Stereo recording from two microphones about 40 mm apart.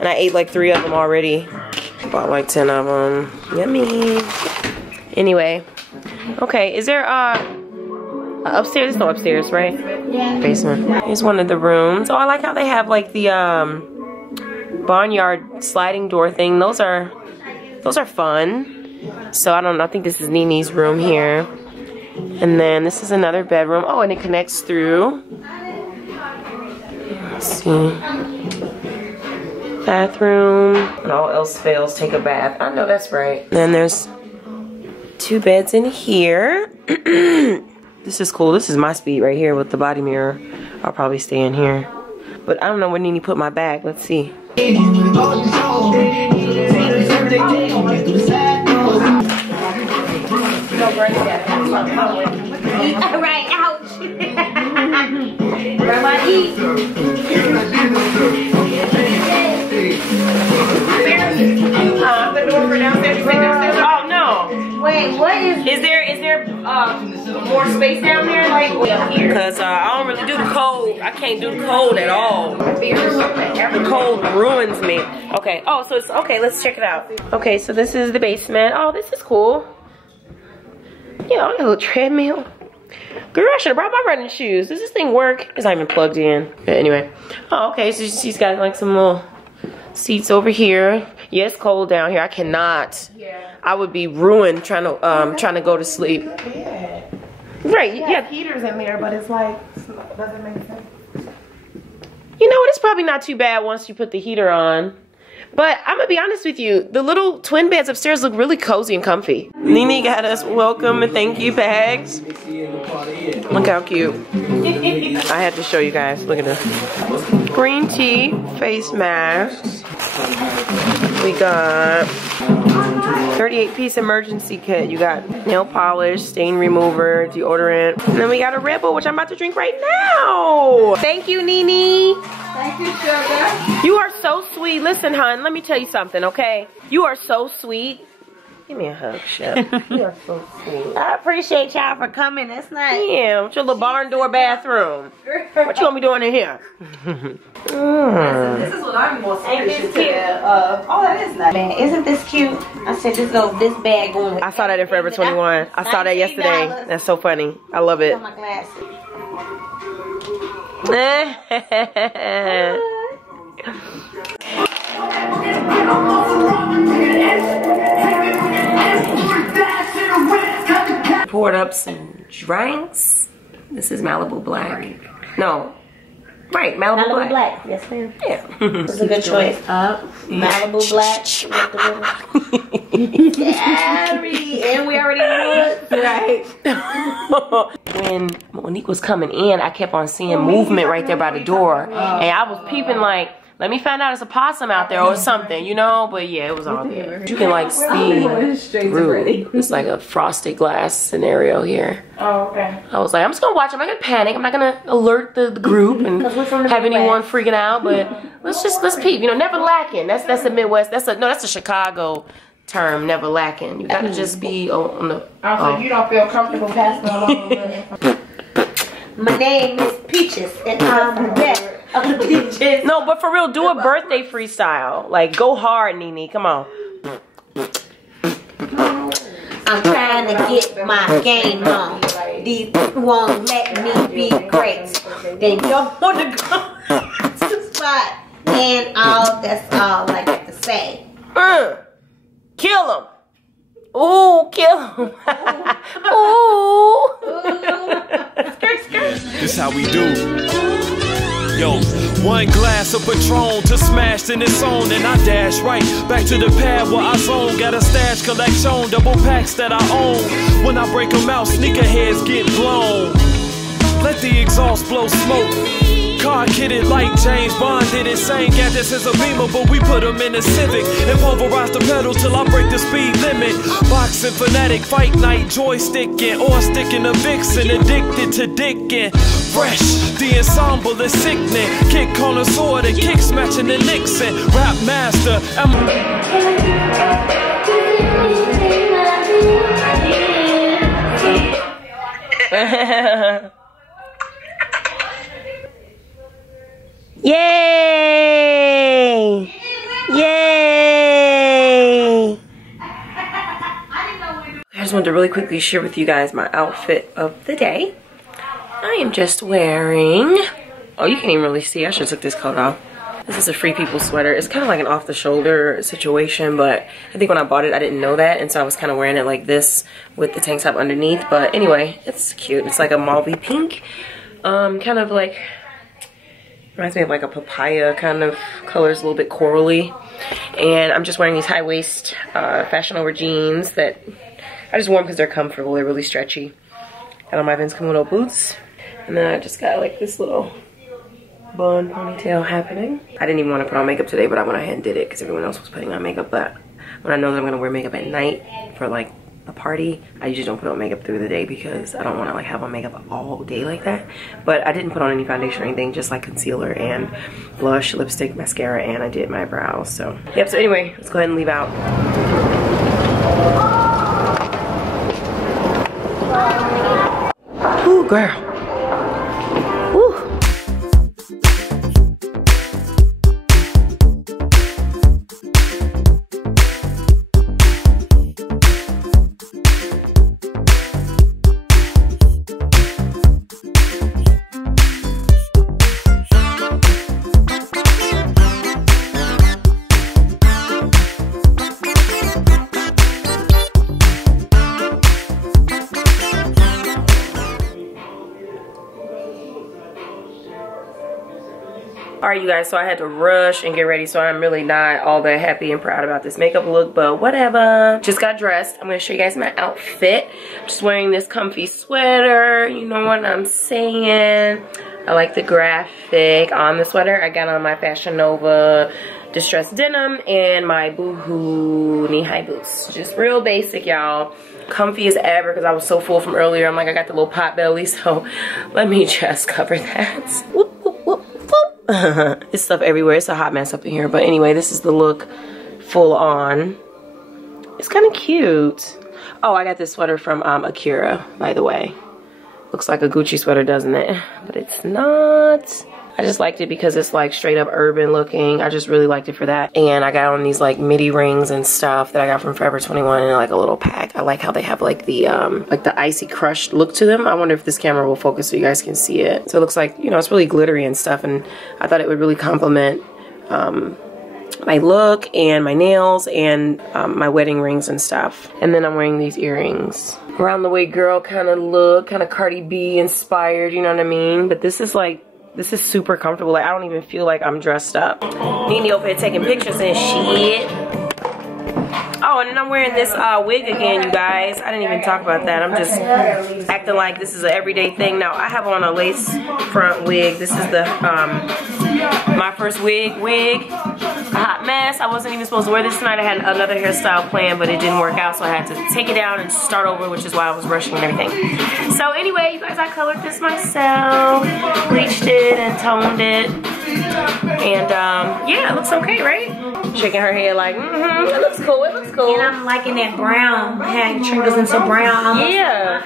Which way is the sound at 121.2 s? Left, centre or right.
Centre.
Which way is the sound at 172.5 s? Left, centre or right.
Centre.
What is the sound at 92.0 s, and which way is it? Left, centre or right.
A woman's voice, centre.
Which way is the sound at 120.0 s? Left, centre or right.
Right.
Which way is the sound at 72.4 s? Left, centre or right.
Right.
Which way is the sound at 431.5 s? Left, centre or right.
Centre.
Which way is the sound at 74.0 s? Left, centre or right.
Right.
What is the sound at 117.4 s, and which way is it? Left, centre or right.
Speech, right.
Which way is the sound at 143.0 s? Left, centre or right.
Right.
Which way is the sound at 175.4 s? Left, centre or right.
Centre.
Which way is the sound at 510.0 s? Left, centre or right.
Left.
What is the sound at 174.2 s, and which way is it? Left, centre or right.
Speech, right.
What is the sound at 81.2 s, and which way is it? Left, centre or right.
A woman's voice, right.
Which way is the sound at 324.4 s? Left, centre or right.
Centre.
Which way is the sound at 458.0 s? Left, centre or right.
Centre.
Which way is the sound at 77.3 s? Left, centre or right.
Right.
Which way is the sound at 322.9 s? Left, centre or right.
Right.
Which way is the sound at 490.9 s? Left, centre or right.
Right.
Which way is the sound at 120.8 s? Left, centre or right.
Right.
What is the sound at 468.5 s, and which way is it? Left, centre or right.
Speech, right.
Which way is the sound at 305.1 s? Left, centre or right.
Right.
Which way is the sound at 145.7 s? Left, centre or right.
Right.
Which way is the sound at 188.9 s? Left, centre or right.
Right.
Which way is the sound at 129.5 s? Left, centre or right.
Centre.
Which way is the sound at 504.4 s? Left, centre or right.
Centre.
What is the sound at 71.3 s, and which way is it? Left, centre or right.
A woman's voice, right.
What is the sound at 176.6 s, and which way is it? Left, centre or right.
A woman's voice, centre.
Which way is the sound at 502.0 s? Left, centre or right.
Centre.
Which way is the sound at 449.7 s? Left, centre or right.
Centre.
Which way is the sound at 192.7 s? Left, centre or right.
Right.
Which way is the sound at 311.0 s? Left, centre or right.
Right.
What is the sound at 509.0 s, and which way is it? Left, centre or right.
A woman's voice, centre.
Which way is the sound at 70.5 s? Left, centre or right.
Centre.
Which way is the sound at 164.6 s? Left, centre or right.
Right.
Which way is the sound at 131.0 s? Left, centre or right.
Right.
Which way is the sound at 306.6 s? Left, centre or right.
Right.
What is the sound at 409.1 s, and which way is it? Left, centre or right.
Speech, right.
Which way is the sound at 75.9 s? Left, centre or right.
Right.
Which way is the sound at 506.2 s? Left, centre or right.
Centre.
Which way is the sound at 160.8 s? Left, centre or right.
Centre.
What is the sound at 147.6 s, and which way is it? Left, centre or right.
A woman's voice, right.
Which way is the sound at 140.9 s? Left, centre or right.
Right.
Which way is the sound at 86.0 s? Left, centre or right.
Right.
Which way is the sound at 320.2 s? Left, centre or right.
Right.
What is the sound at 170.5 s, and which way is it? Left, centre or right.
Music, right.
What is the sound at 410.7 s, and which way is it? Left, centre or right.
Speech, right.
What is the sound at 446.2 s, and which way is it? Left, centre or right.
Speech, right.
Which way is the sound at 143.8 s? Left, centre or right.
Centre.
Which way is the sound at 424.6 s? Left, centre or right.
Right.